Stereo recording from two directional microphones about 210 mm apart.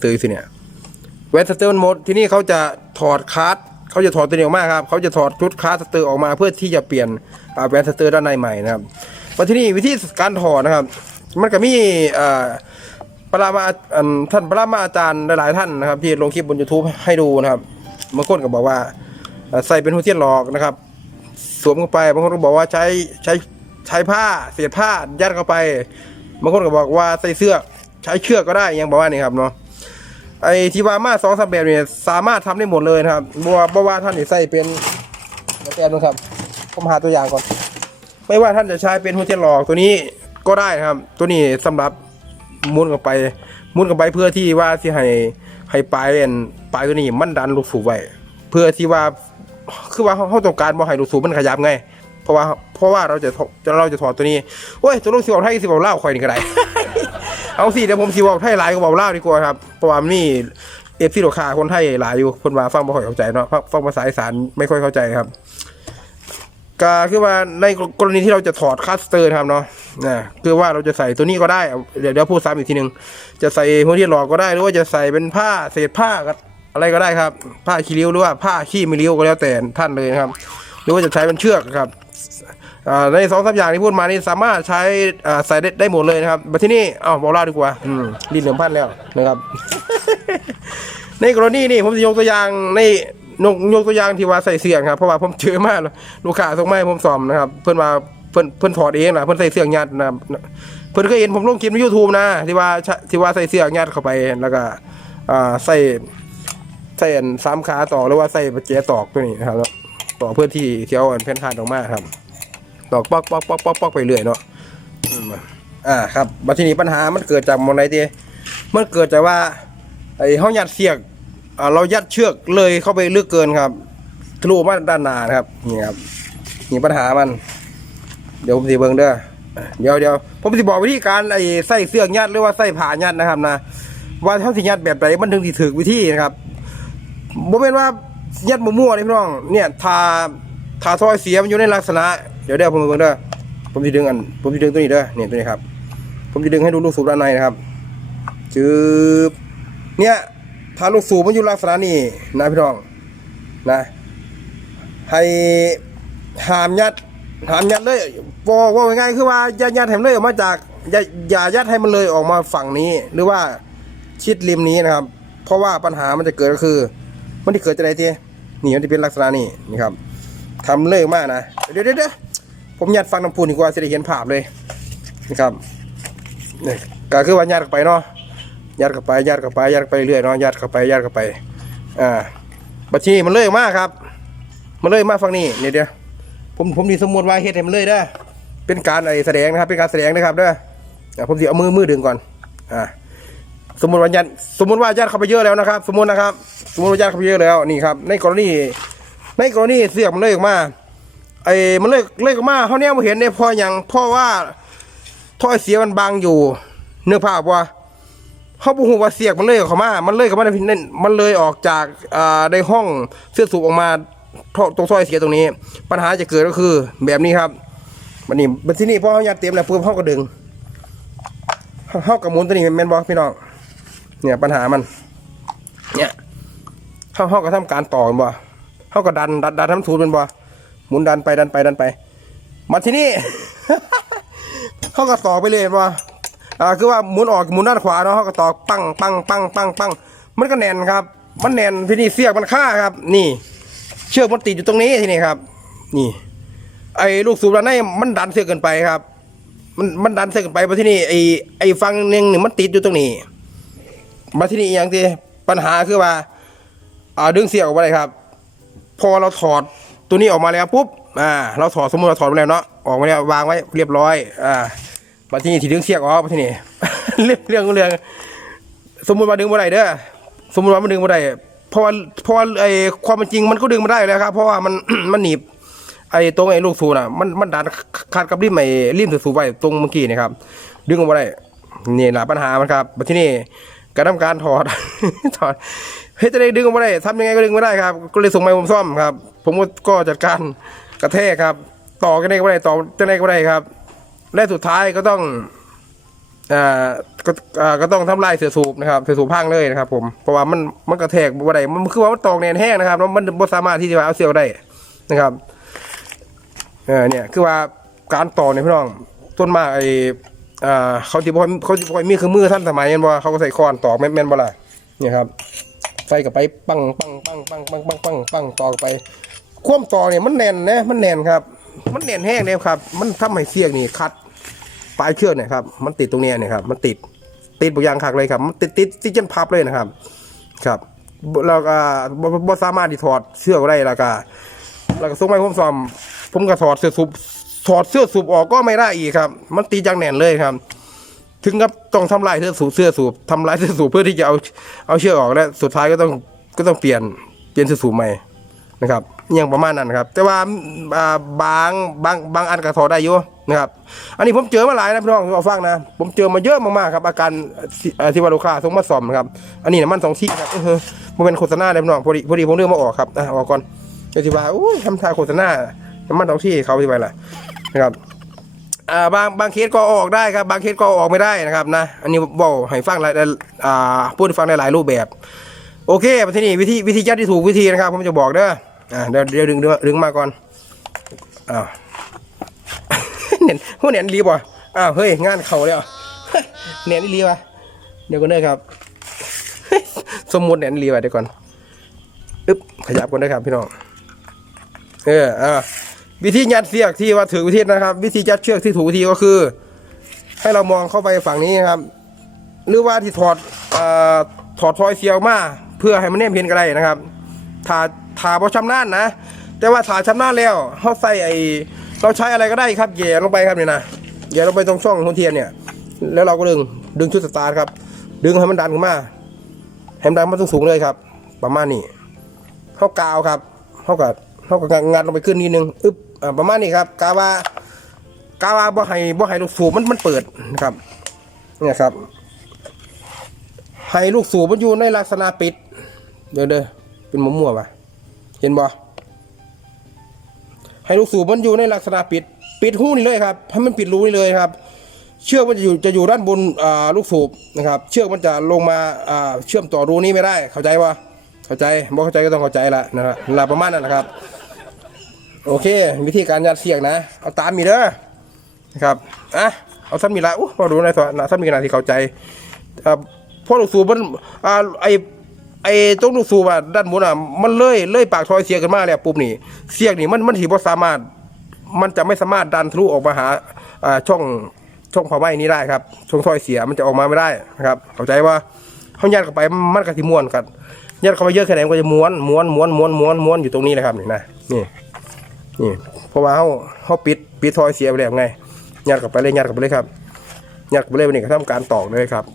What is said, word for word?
เลยสิเนี่ยแวนสเตอร์มันหมดที่นี่เขาจะถอดคาร์ดเขาจะถอดตัวนี้ออกมาครับเขาจะถอดชุดคาร์ดสเตอร์ออกมาเพื่อที่จะเปลี่ยนแวนสเตอร์ด้านในใหม่นะครับมาที่นี่วิธีการถอดนะครับมันก็มีปรามาท่านปรามาอาจารย์หลายๆท่านนะครับที่ลงคลิปบน ยูทูบ ให้ดูนะครับบางคนก็บอกว่าใส่เป็นหัวเทียนหลอกนะครับสวมเข้าไปบางคนก็บอกว่าใช้ใช้ใช้ผ้าเศษผ้ายัดเข้าไปบางคนก็บอกว่าใส่เสื้อใช้เชือกก็ได้ยังบอกว่านี่ครับเนาะไอ้ที่ว่ามาสองสามแบบเนี่ยสามารถทำได้หมดเลยนะครับบัวบัวว่าท่านใส่เป็นแกนนะครับผมหาตัวอย่างก่อนไม่ว่าท่านจะใช้เป็นหัวเทียนหลอกตัวนี้ก็ได้นะครับตัวนี้สำหรับมุนกับไปมุนกับไปเพื่อที่ว่าที่ให้ให้ปลายอันปลายตัวนี้มันดันลูกสูบไว้เพื่อที่ว่าคือว่าเขาต้องการบ่ให้ลูกสูบมันขยับไงเพราะว่าเพราะว่าเราจะเราจะถอดตัวนี้โอ้ยตัวลูกสิบเอาไทยสิบเอาเล่าคอยนี่ก็ได้ เอาสิเดี๋ยวผมสิบเอาไทยหลายก็เอาเล่าดีกว่าครับเพราะว่านี่เอฟซีโลคาคนไทยหลายอยู่คนว่าฟังบ่ค่อยเข้าใจเนาะฟังภาษาอีสานไม่ค่อยเข้าใจครับก็คือว่าในกรณีที่เราจะถอดคัสเตอร์ครับเนาะนะคือว่าเราจะใส่ตัวนี้ก็ได้เดี๋ยวเดี๋ยวพูดซ้ำอีกทีหนึ่งจะใส่หัวเทียนหลอกก็ได้หรือว่าจะใส่เป็นผ้าเศษผ้าอะไรก็ได้ครับผ้าขี้ริ้วหรือว่าผ้าขี้ไม่ริ้วก็แล้วแต่ท่านเลยนะครับหรือว่าจะใช้เป็นเชือกครับในสองสามอย่างที่พูดมานี่สามารถใช้ใส่ได้ได้หมดเลยนะครับมาที่นี่อ้าวบอกเล่าดีกว่าอืมดินเหลืองพันแล้วนะครับ ในกรณีนี่ผมจะยกตัวอย่างในยกตัวอย่างที่ว่าใส่เสียงครับเพราะว่าผมเจอมากลูกค้าส่งมาให้ผมสอมนะครับเพื่อนว่าเพื่อนเพื่อนถอดเองนะเพื่อนใส่เสียงยัดนะเพื่อนเคยเห็นผมลงคลิปใน ยูทูบ นะที่ว่าที่ว่าใส่เสียงยัดเข้าไปแล้วก็ใส่ใส่สามขาต่อหรือว่าใส่ประแจตอกตัวนี้นะครับต่อเพื่อที่เที่ยวแผ่นคาดออกมาครับตอกป๊อกป๊อกป๊อกป๊อกป๊อกไปเรื่อยเนาะอ่าครับมาที่นี่ปัญหามันเกิดจากมองไหนดีมันเกิดจากว่าไอ้ห้องยัดเสียงเรายัดเชือกเลยเข้าไปลึกเกินครับทะลุมาด้านหน้าครับนี่ครับนี่ปัญหามันเดี๋ยวผมสิเบิ่งเด้อเดี๋ยวเดี๋ยวผมสิบอกวิธีการไอ้ใส่เสื้อยัดหรือว่าใส่ผ้ายัดนะครับนะว่าเท่าที่ยัดแบบไหนมันถึงที่ถึกวิธีนะครับบ่เป็นว่ายัดมั่วๆเลยพี่น้องเนี่ยทาทาท่อเสียมันอยู่ในลักษณะเดี๋ยวเดี๋ยวผมเบิ่งเด้อผมจะดึงอันผมจะดึงตัวนี้เด้อเนี่ยตัวนี้ครับผมจะดึงให้ดูลูกสูบด้านในนะครับจืบเนี่ยถ้าลูกสูบมันอยู่ลักษณะนี้นะพี่น้องนะให้หามยัดหามยัดเลยบอกว่าง่ายคือว่ายัดยัดให้มันเลยออกมาจากอย่าอย่ายัดให้มันเลยออกมาฝั่งนี้หรือว่าชิดริมนี้นะครับเพราะว่าปัญหามันจะเกิดก็คือมันจะเกิดจากไหนทีนี่มันจะเป็นลักษณะนี้นี่ครับทำเลยมากนะเดี๋ยวเดี๋ยวผมยัดฟังน้ำปูนดีกว่าจะได้เห็นภาพเลยนะครับนี่ก็คือว่ายัดเข้าไปเนาะยัดเข้าไปยัดเข้าไปยัดไปเรื่อยเนาะยัดเข้าไปยัดเข้าไปอ่าบัญชีมันเลยมากครับมันเลยมากฝั่งนี้เนี่ยเดี๋ยวผมผมดีสมมติว่าเฮ็ดให้มันเลยได้เป็นการไอแสดงนะครับเป็นการแสดงนะครับเด้อผมจะเอามือมือดึงก่อนอ่าสมมติว่ายัดสมมติว่ายัดเข้าไปเยอะแล้วนะครับสมมตินะครับสมมติว่ายัดเข้าไปเยอะแล้วนี่ครับในกรณีในกรณีเสียบมันเลยออกมาไอ้มันเลยเลยออกมาเขาเนี่ยมาเห็นเนี่ยพออย่างเพราะว่าท่อเสียมันบางอยู่เนื้อผ้าว่าเขาบุหัวเสียบมันเลยออกมามันเลยออกมาในนั่นมันเลยออกจากอ่าในห้องเสื้อสูบออกมาตรงท่อเสียตรงนี้ปัญหาจะเกิดก็คือแบบนี้ครับมันนี่มันที่นี่พอเขายัดเต็มแล้วเพิ่มเขาก็ดึงเขากับหมุนตัวนี้แมนบอลพี่น้องเนี่ยปัญหามันเนี่ยเขาเขาก็ทำการต่อบ่เขาก็ดันดันดันทำสูตรเป็นบ่หมุนดันไปดันไปดันไปมาที่นี่ เขาก็ต่อไปเลยบ่อ่าคือว่าหมุนออกหมุนด้านขวาเนาะเขาก็ต่อปังปังปังปังปังมันก็แน่นครับมันแน่นที่นี่เสียบมันฆ่าครับนี่เชือกมันติดอยู่ตรงนี้ที่นี่ครับนี่ไอ้ลูกสูบด้านในมันดันเสียเกินไปครับมันมันดันเสียเกินไปมาที่นี่ไอ้ไอ้ฟังนึงนี่มันติดอยู่ตรงนี้มาที่นี่อย่างที่ปัญหาคือว่าอ่าดึงเสียบออกไปเลยครับ พอเราถอดตัวนี้ออกมาแล้วปุ๊บอ่าเราถอดสมมติเราถอดไปแล้วเนาะออกมาแล้ววางไว้เรียบร้อยอ่ามาที่นี่ที่ดึงเสียกออกมาที่นี่ เรื่องเรื่องเรื่องสมมติว่าดึงมาได้เด้อสมมติว่ามันดึงมาได้เพราะว่าเพราะว่าไอ้ความเป็นจริงมันก็ดึงมาได้แล้วครับเพราะว่ามัน มันหนีบไอ้ตรงไอ้ลูกสูบน่ะมันมันดันขาดกับริมไอ้ริมสูบไว้ตรงเมื่อกี้นี่ครับดึงออกมาได้นี่แหละปัญหามันครับมาที่นี่การทำการถอด ถอดเฮ้ยจะได้ดึงออกมาได้ทำยังไงก็ดึงไม่ได้ครับก็เลยส่งมาผมซ่อมครับผมก็จัดการกระแทกครับต่อกันได้ก็ได้ต่อจะได้ก็ได้ครับและสุดท้ายก็ต้องอ่าก็อ่าก็ต้องทำลายเสือสูบนะครับเสือสูบพังเลยนะครับผมเพราะว่ามันมันกระแทกบ่ได้มันคือว่ามันตอกแน่นแห้งนะครับแล้วมันไม่สามารถที่จะเอาเสียวได้นะครับเออเนี่ยคือว่าการต่อเนี่ยพี่น้องต้นมากไอ้อ่าเขาที่พอยเขาที่พอยมีเครื่องมือท่านสมัยนั้นบ่เขาก็ใส่ค้อนตอกแม่นแม่นบ่ล่ะเนี่ยครับใส่กับไปปังปังปังปังปังปังปังปังตอกไปคว่ำตอกเนี่ยมันแน่นนะมันแน่นครับมันแน่นแห้งเลยครับมันทำให้เสียกนี่คัดปลายเชือกเนี่ยครับมันติดตรงนี้เนี่ยครับมันติดติดบางอย่างขาดเลยครับมันติดติดติดจนพับเลยนะครับครับเราก็บ่สามารถที่ถอดเชือกได้แล้วก็แล้วก็ส่งไปผมซ่อมผมก็ถอดเสื้อสูบถอดเสื้อสูบออกก็ไม่ได้อีกครับมันตีจังแน่นเลยครับถึงกับต้องทำลายเสื้อสูบเสื้อสูบทำลายเสื้อสูบเพื่อที่จะเอาเอาเชือกออกและสุดท้ายก็ต้องก็ต้องเปลี่ยนเปลี่ยนเสื้อสูบใหม่นะครับอย่างประมาณนั้นครับแต่ว่าบางบางบางอันก็ถอดได้อยู่นะครับอันนี้ผมเจอมาหลายนะพี่น้องเอาฟังนะผมเจอมาเยอะมากๆครับอาการที่ว่าลูกค้าส่งมาซ่อมนะครับอันนี้เนี่ยมันสองที่ครับมันเป็นโฆษณาเลยพี่น้องพอดีพอดีผมเลือกมาออกครับอ่ะออกก่อนจะที่ว่าอู้ทำทายโฆษณาน้ำมันสองที่เขาที่ไปแหละนะครับอ่าบางบางเคสก็ออกได้ครับบางเคสก็ออกไม่ได้นะครับนะอันนี้บอกให้ฟังหลายอ่าพูดให้ฟังในหลายรูปแบบโอเคมาที่นี่วิธีวิธียัดที่ถูกวิธีนะครับผมจะบอกเด้ออ่าเดี๋ยวเดี๋ยวดึงดึงมาก่อนอ้าวเน่นหัวเน่นรีบว่ะอ้าวเฮ้ยงานเข่าแล้วเน่นรีบว่ะเดี๋ยวก่อนเด้อครับสมมุติเน่นรีบว่ะเดี๋ยวก่อนอึ๊บขยับก่อนได้ครับพี่น้องเอออ่าวิธียัดเชือกที่ว่าถือวิธีนะครับวิธียัดเชือกที่ถูกวิธีก็คือให้เรามองเข้าไปฝั่งนี้นะครับหรือว่าที่ถอดอ่าถอดพลอยเสียวมาเพื่อให้มันแนบเพียนกันได้นะครับทาทาพอชำนาญนะแต่ว่าทาชำนาญแล้วเขาใส่ไอเราใช้อะไรก็ได้ครับแย่ลงไปครับเนี่ยนะแย่ลงไปตรงช่องหัวเทียนเนี่ยแล้วเราก็ดึงดึงชุดสตาร์ทครับดึงให้มันดันขึ้นมาให้มันดันมาสูงๆเลยครับประมาณนี้เขากาวครับเขากับเขากับงัดลงไปขึ้นนิดนึงอึ๊บประมาณนี้ครับกาวากาวาบ่ให้บ่ให้ลูกสูบมันมันเปิดนะครับเนี่ยครับให้ลูกสูบมันอยู่ในลักษณะปิดเดี๋ยวเด้อเป็นมั่วๆป่ะเห็นบ่ให้ลูกสูบมันอยู่ในลักษณะปิดปิดหูนี่เลยครับให้มันปิดรูนี่เลยครับเชือกมันจะอยู่จะอยู่ด้านบนอ่าลูกสูบนะครับเชือกมันจะลงมาอ่าเชื่อมต่อรูนี้ไม่ได้เข้าใจป่ะเข้าใจบ่เข้าใจก็ต้องเข้าใจละนะครับหลักประมาณนั้นนะครับโอเควิธีการยัดเสียกนะเอาตามมีเด้อนะครับอ่ะเอาซ้ำมีละอู้พอรู้ในส่วนซ้ำมีขนาดที่เข้าใจอ่าพอลูกสูบมันอ่าไอไอ้ตรงลูกสูบอ่ะด้านบนอ่ะมันเลื่อยเลื่อยปากทอยเสียกันมากเลยปุ๊บนี่เสียกนี่มันมันถีบสามารถมันจะไม่สามารถดันทะลุออกมาหาอ่าช่องช่องเผาไหม้นี้ได้ครับช่องทอยเสียมันจะออกมาไม่ได้นะครับเข้าใจว่าเขายัดเข้าไปมันกระถิ่ม้วนกันยัดเข้าไปเยอะแค่ไหนก็จะม้วนม้วนม้วนม้วนม้วนม้วนอยู่ตรงนี้นะครับนี่นะนี่นี่เพราะว่าเขาเขาปิดปิดทอยเสียไปแล้วไงยัดเข้าไปเลยยัดเข้าไปเลยครับยัดเข้าไปเลยวันนี้ก็ทำการตอกเลยครับ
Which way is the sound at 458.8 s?
Centre (ahead or behind).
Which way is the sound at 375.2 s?
Centre (ahead or behind).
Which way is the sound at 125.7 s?
10° right (ahead or behind).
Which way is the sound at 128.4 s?
5° right (ahead or behind).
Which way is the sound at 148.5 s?
15° right (ahead or behind).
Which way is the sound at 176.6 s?
10° right (ahead or behind).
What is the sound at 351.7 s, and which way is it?
A man's voice, centre (ahead or behind).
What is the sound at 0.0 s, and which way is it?
Speech, 5° right (ahead or behind).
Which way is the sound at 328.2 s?
15° left (ahead or behind).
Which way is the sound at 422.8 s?
15° right (ahead or behind).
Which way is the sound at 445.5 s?
25° right (ahead or behind).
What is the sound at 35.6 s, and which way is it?
Speech, 30° right (ahead or behind).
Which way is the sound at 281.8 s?
5° right (ahead or behind).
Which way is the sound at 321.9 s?
5° right (ahead or behind).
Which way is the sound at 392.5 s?
Centre (ahead or behind).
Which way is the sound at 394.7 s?
5° right (ahead or behind).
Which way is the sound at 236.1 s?
10° left (ahead or behind).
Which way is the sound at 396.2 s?
Centre (ahead or behind).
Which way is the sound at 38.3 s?
10° right (ahead or behind).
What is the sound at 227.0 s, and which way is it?
Speech, 10° right (ahead or behind).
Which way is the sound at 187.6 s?
45° left (ahead or behind).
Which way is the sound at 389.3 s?
Centre (ahead or behind).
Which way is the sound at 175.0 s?
5° right (ahead or behind).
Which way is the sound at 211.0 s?
5° right (ahead or behind).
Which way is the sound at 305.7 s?
5° right (ahead or behind).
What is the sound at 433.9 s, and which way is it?
Speech, 20° right (ahead or behind).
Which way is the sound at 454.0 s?
Centre (ahead or behind).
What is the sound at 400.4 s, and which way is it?
Speech, 10° right (ahead or behind).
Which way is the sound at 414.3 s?
15° right (ahead or behind).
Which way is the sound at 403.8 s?
Centre (ahead or behind).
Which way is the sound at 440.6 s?
30° right (ahead or behind).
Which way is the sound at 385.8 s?
Centre (ahead or behind).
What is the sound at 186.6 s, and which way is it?
A man's voice, 40° left (ahead or behind).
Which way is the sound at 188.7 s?
10° left (ahead or behind).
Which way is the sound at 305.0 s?
5° right (ahead or behind).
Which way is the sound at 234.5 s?
20° right (ahead or behind).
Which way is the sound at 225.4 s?
15° right (ahead or behind).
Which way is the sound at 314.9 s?
25° right (ahead or behind).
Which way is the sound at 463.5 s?
5° left (ahead or behind).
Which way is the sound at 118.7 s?
10° left (ahead or behind).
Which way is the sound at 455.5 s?
25° right (ahead or behind).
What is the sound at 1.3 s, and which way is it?
Speech, 5° left (ahead or behind).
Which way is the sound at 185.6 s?
10° left (ahead or behind).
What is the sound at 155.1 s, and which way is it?
Speech, 15° right (ahead or behind).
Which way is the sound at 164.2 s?
15° right (ahead or behind).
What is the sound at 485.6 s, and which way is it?
A man's voice, 15° left (ahead or behind).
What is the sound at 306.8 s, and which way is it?
Speech, 10° right (ahead or behind).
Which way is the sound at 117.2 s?
10° right (ahead or behind).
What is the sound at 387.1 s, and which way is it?
Speech, 45° left (ahead or behind).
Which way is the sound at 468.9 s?
Centre (ahead or behind).